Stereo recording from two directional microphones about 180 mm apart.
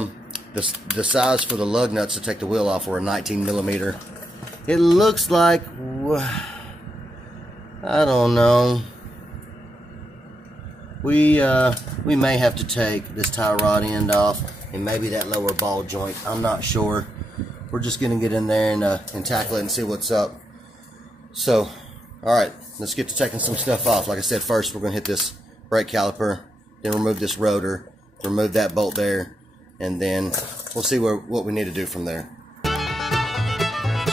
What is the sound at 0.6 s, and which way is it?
Speech, 5° right (ahead or behind).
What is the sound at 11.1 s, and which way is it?
Speech, 10° left (ahead or behind).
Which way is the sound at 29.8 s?
Centre (ahead or behind).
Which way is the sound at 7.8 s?
5° left (ahead or behind).